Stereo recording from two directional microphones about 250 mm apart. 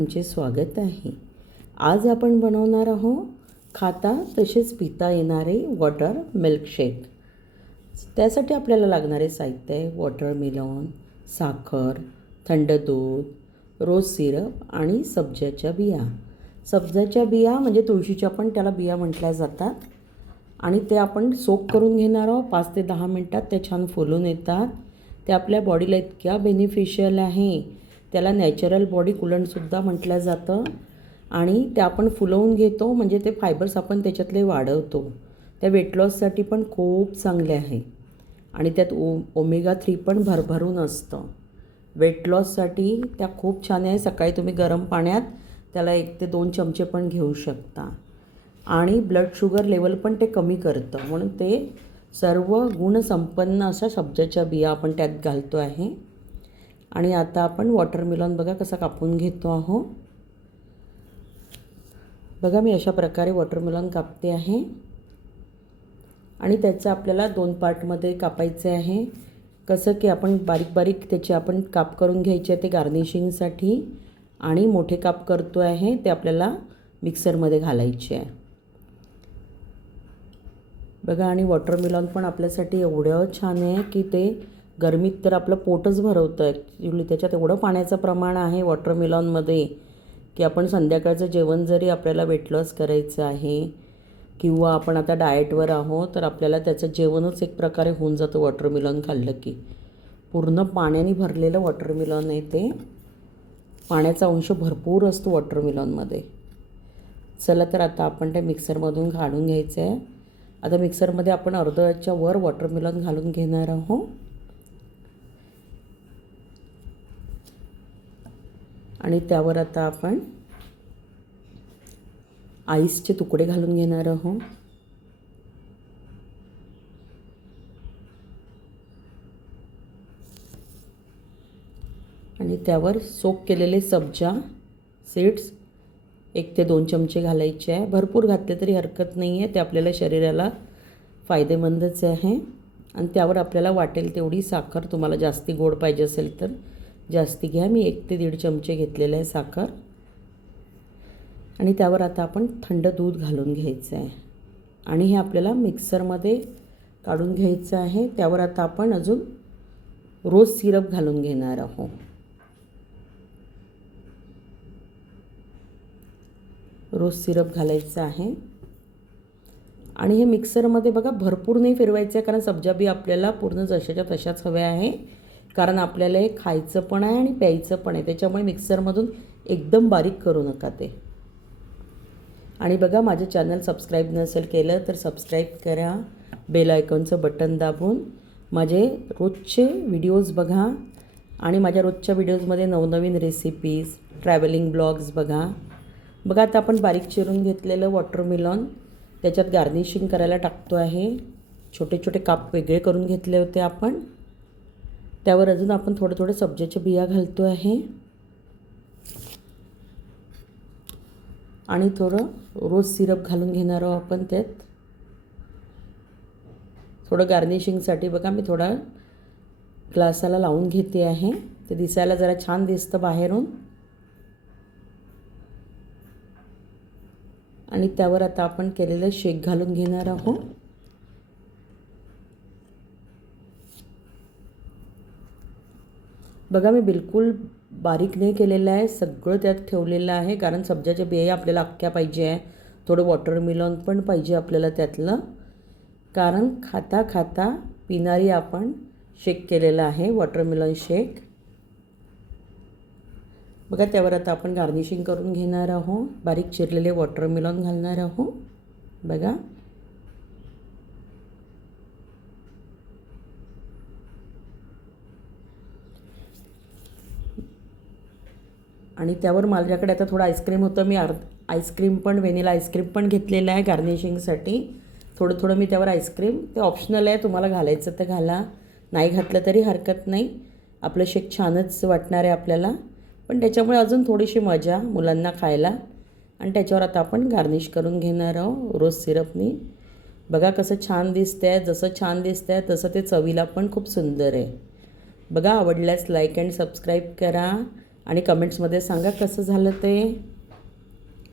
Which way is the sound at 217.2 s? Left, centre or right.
Centre.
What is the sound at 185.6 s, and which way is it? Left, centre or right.
Speech, centre.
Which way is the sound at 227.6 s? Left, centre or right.
Centre.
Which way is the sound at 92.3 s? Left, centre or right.
Centre.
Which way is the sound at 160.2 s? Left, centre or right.
Centre.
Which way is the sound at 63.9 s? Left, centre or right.
Centre.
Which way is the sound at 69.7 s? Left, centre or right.
Centre.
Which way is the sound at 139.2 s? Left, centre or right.
Centre.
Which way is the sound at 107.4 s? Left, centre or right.
Centre.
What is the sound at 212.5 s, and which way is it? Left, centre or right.
A woman's voice, centre.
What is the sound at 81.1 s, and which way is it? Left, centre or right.
Speech, centre.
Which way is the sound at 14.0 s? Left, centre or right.
Centre.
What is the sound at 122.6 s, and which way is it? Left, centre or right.
Speech, centre.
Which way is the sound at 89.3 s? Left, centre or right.
Centre.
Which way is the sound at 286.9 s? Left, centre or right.
Centre.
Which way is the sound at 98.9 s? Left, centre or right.
Centre.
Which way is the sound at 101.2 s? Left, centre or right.
Centre.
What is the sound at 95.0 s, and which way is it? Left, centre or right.
Speech, centre.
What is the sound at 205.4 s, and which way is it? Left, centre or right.
Speech, centre.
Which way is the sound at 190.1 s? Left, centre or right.
Centre.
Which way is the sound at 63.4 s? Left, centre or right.
Centre.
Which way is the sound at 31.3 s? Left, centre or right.
Centre.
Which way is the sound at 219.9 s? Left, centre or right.
Centre.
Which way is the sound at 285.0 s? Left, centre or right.
Centre.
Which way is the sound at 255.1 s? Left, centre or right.
Centre.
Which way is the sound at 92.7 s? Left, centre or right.
Centre.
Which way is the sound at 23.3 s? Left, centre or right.
Centre.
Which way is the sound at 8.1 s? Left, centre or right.
Centre.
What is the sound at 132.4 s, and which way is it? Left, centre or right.
Speech, centre.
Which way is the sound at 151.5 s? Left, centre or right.
Centre.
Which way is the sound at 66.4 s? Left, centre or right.
Centre.